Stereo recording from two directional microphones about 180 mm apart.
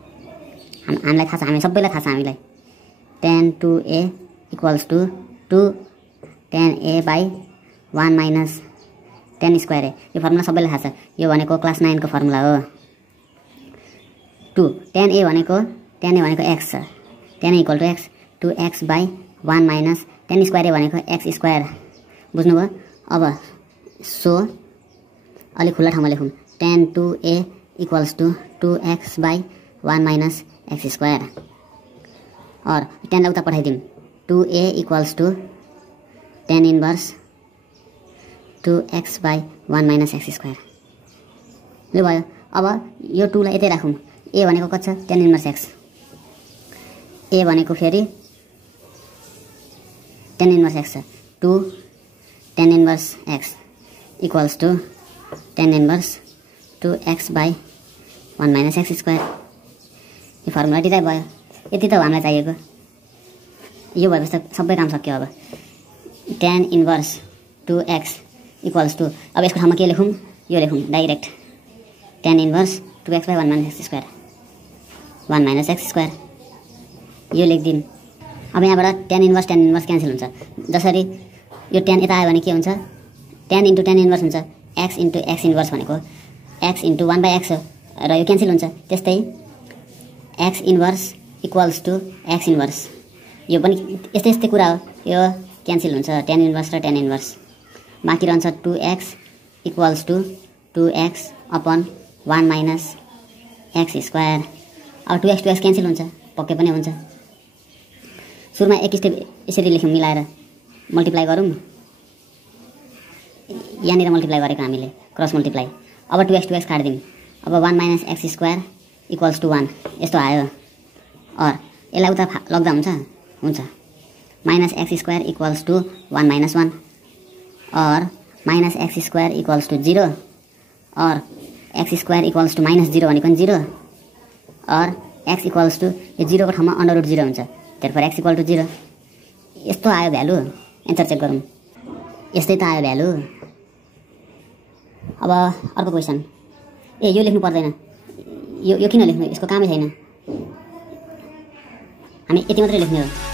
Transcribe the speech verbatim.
हामीलाई थाहा छ, हामी सबैलाई थाहा छ हामीलाई tan to a equals to to tan a by one minus tan square a। Yo formula सबैलाई थाहा छ। यो भनेको क्लास नाइन को फर्मुला हो। टू tan a भनेको tan a भनेको x छ, tan a equal to x, to x by one minus tan square a भनेको x स्क्वायर। बुझ्नुभयो? अब सो अलि खुल्ला ठाउँमा लेखौँ, tan to a equals to to x by one minus x square. और tan उता पठाइदिउँ, to a equals to tan inverse to x by one minus x square. यो भयो। अब यो टू लाई यतै राखौँ। a भनेको कति छ? tan inverse x। a भनेको फेरि tan इन्भर्स x छ, to tan inverse x equals to tan inverse to x by one minus x square. Yo formula derive भयो। यति त हो हामीलाई चाहिएको। यो भएपछि त सबै काम सक्यो। अब tan inverse to x equals to, अब यसको ठाउँमा के लेखौँ? यो लेखौँ direct, tan inverse to x by one minus x square, one minus x square. यो लेखिदिउँ। अब यहाँबाट tan inverse tan inverse cancel हुन्छ। जसरी यो tan यता आयो भने के हुन्छ? tan इन्टु tan इन्भर्स हुन्छ, x इन्टु x इन्भर्स भनेको x into one by x हो, र यो क्यान्सल हुन्छ। त्यस्तै x inverse equals to x inverse, यो पनि यस्तै यस्तै कुरा हो। यो क्यान्सल हुन्छ, tan इन्भर्स र tan इन्भर्स। बाँकी रहन्छ to x equals to to x upon one minus x square. अब to x to x cancel हुन्छ, पक्कै पनि हुन्छ। सुरुमा एक स्टेप यसरी लेख्यौँ, मिलाएर मल्टिप्लाई गरौँ। यहाँनिर मल्टिप्लाई गरेको हामीले क्रस मल्टिप्लाई। अब टू एक्स टू एक्स काटिदिउँ। अब one minus x square equals to one यस्तो आयो। और यसलाई उता लग्दा हुन्छ हुन्छ minus x square equals to one minus one, और minus x square equals to zero, और x square equals to minus zero भनेको जीरो, और एक्स इक्वल्स टू यो जीरोको ठाउँमा अन्डर रुट जीरो हुन्छ, त्यही एक्स इक्वल टू जीरो। यस्तो आयो value. Answer check गरौँ। यस्तै त आयो भ्यालु। अब अर्को क्वेसन। ए यो लेख्नु पर्दैन, यो यो किन लेख्नु? यसको कामै छैन। हामी यति मात्रै लेख्ने हो।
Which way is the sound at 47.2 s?
20° right (ahead or behind).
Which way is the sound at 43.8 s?
15° right (ahead or behind).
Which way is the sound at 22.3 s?
5° right (ahead or behind).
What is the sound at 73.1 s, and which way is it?
Speech, 15° right (ahead or behind).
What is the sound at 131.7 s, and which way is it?
Speech, 10° right (ahead or behind).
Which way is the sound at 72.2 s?
5° right (ahead or behind).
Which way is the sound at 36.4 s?
25° right (ahead or behind).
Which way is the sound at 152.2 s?
10° right (ahead or behind).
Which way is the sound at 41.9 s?
25° right (ahead or behind).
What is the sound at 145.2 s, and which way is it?
Speech, 10° right (ahead or behind).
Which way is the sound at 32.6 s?
25° right (ahead or behind).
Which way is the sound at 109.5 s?
10° right (ahead or behind).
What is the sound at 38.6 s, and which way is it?
Speech, 25° right (ahead or behind).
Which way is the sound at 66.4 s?
5° right (ahead or behind).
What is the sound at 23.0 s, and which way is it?
Speech, 20° right (ahead or behind).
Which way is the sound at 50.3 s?
15° right (ahead or behind).